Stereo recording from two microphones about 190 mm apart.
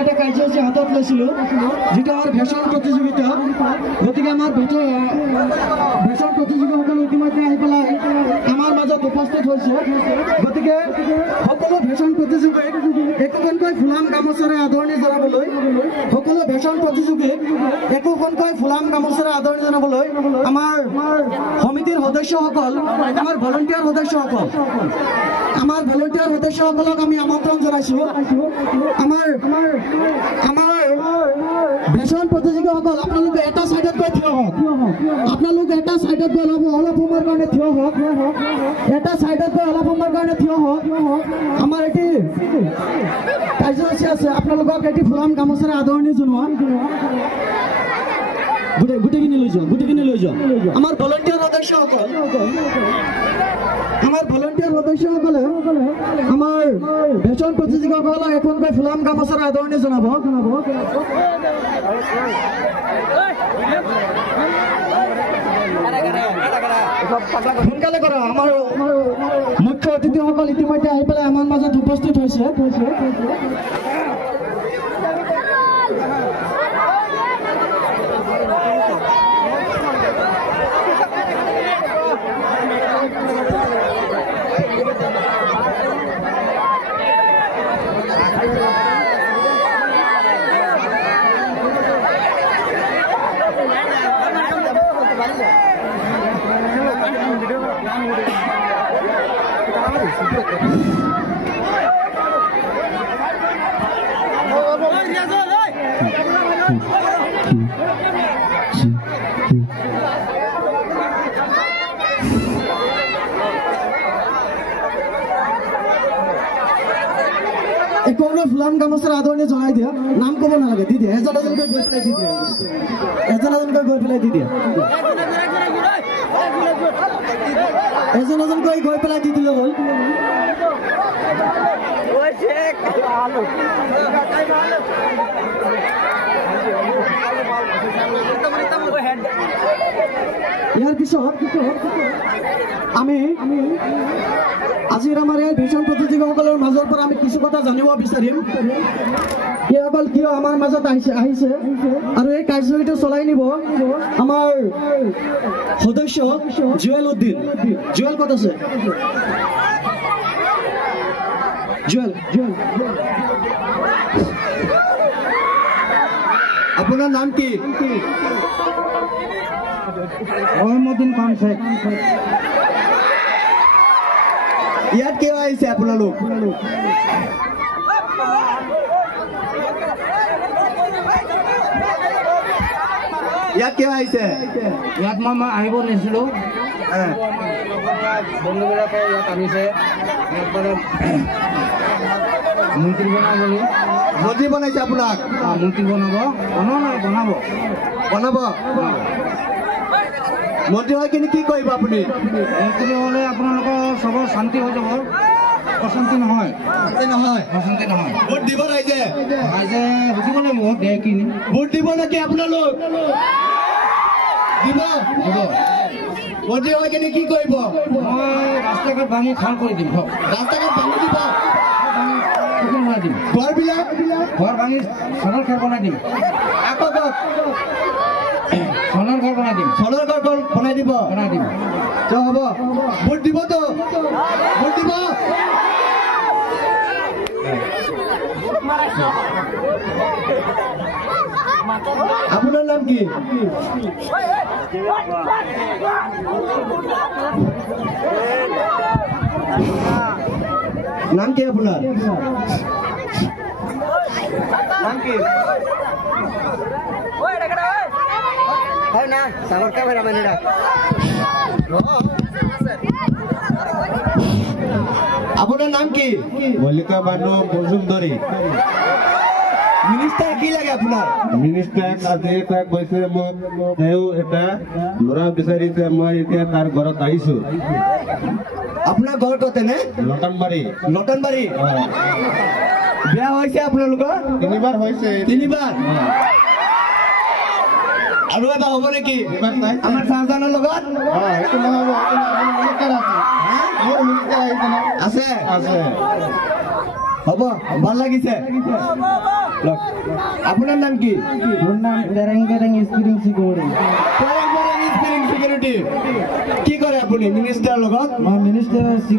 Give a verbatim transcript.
এটা কার্যসূচী হাতত লৈছিল যেটা আর ভেষণ প্রতিযোগিতা গতিকে আমার ভেষণ প্রতিযোগীসকল ইতিমধ্যে আহি পেলাই আমার মাজত উপস্থিত হয়েছে গতিকে সকলো ভেষণ প্ৰতিযোগীক একোখনকৈ ফুলাম গামোচাৰে আদৰণি জনাবলৈ সকলো ভেষণ প্ৰতিযোগীক একোখনকৈ ফুলাম গামোচাৰে আদৰণি জনাবলৈ আমাৰ সমিতিৰ সদস্যসকল আমাৰ ভলন্টিয়াৰ সদস্যসকল আমাৰ ভলন্টিয়াৰ সদস্যসকলক আমি আমন্ত্ৰণ জনাইছো আমাৰ আমাৰ ভেষণ প্ৰতিযোগীসকল আপোনালোকে এটা সাইডত গৈ থিয় হওক আপোনালোকে এটা সাইডত গৈ অলপ অলপ সময়ৰ কাৰণে থিয় হওক এটা সাইডত গৈ অলপ সময়ৰ কাৰণে থিয় হওক আমাৰ এটি কাৰ্যসূচী আছে আপোনালোকক এটি ফুলাম গামোচাৰে আদৰণি জনোৱা গুটে গুটেখিনি লৈ যাওক গুটেখিনি লৈ যাওক আমাৰ ভলন্টিয়াৰ সদস্যসকল আমাৰ ভলন্টিয়াৰ সদস্যসকলে আমাৰ ভেষণ প্ৰতিযোগীসকলক এখনকৈ ফুলাম গামোচাৰে আদৰণি জনাব সোনকালে কৰা আমাৰ মুখ্য অতিথিসকল ইতিমধ্যে আহি পেলাই আমাৰ মাজত উপস্থিত হৈছে ফুলাম গামোচাৰ আদৰণি জনাই দিয়া নাম ক'ব নালাগে দি দিয়া এজন এজনকৈ গৈ পেলাই দি দিয়া এজন এজনকৈ গৈ পেলাই দি দিয়া এজন এজনকৈ গৈ পেলাই দি দিলে হ'ল ইয়াৰ পিছত আমি আজিৰ আমাৰ এই ভেষণ প্ৰতিযোগীসকলৰ মাজৰ পৰা আমি কিছু কথা জানিব বিচাৰিম এইসকল কিয় আমাৰ মাজত আহিছে আহিছে আৰু এই কাৰ্যসূচীটো চলাই নিব আমাৰ সদস্য জুৱেল উদ্দিন জুৱেল ক'ত আছে জুৱেল জুৱেল আপোনাৰ নাম কি মহম্মদিন খান শেখ ইয়াত কিয় আহিছে আপোনালোক ইয়াত কিয় আহিছে ইয়াত মই আহিব নিছিলো বন্ধুবিলাকে ইয়াত আনিছে মন্ত্ৰী বনাবলৈ মন্ত্ৰী বনাইছে আপোনাক মন্ত্ৰী বনাব নহয় বনাব বনাব মন্ত্ৰী হৈ কিনে কি কৰিব আপুনি মন্ত্ৰী হ'লে আপোনালোকৰ চবৰ শান্তি হৈ যাব অশান্তি নহয় নহয় অশান্তি নহয় ভোট দিব ৰাইজে ৰাইজে সুধিব লাগিব দে কিনি ভোট দিব নেকি আপোনালোক দিব দিব মন্ত্ৰী হৈ কিনে কি কৰিব মই ৰাস্তা ঘাট ভাঙি খাল কৰি দিম ৰাস্তা ঘাট ভাঙি দিব ঘৰ বিলাক ঘৰ ভাঙি সোণৰ ঘৰ বনাই দিম আকৌ কওক সোণৰ ঘৰ বনাই দিম সোণৰ ঘৰ বনাই দিব বনাই দিম তো হ'ব ভোট দিব তো ভোট দিব আপোনাৰ নাম কি নাম কি আপোনাৰ নাম কি ওই এটা করা হয় না সাগর ক্যামেরা ম্যানেরা আপনার নাম কি মল্লিকা বানু মজুমদারি মিনিস্টার কি লাগে আপনার মিনিস্টার কাছে এটা কইছে মোক দেউ এটা লৰা বিচাৰিছে মই এতিয়া তার ঘৰত আইছো আপনার ঘর কতে নে লটনবাড়ি লটনবাড়ি বিয়া হইছে আপোনালোকৰ তিনিবাৰ হইছে তিনিবাৰ আৰু এটা হ'ব নেকি আমাৰ সাজানৰ লগত হ্যাঁ এটো নহব আছে আছে হ'ব ভাল লাগিছে আপনার নাম কি মোর নাম রেঙ্গেরেং স্পিরিং সিকিউরিটি রেঙ্গেরেং স্পিরিং সিকিউরিটি কি করে আপনি মিনিস্টার লগত মিনিস্টার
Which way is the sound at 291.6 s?
25° left (ahead or behind).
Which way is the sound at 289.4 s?
15° right (ahead or behind).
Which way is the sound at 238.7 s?
25° right (ahead or behind).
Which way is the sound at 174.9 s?
20° right (ahead or behind).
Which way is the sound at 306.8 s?
30° left (ahead or behind).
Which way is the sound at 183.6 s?
15° right (ahead or behind).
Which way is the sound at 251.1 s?
15° left (ahead or behind).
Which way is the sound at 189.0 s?
60° left (ahead or behind).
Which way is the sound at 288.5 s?
35° right (ahead or behind).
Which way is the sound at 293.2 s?
20° right (ahead or behind).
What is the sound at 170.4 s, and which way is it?
Speech, 65° right (ahead or behind).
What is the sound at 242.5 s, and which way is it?
A man's voice, 15° left (ahead or behind).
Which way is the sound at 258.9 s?
55° left (ahead or behind).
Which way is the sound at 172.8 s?
60° right (ahead or behind).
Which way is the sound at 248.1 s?
20° right (ahead or behind).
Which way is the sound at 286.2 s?
45° right (ahead or behind).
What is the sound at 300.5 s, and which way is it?
A man's voice, 10° right (ahead or behind).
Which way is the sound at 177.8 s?
50° right (ahead or behind).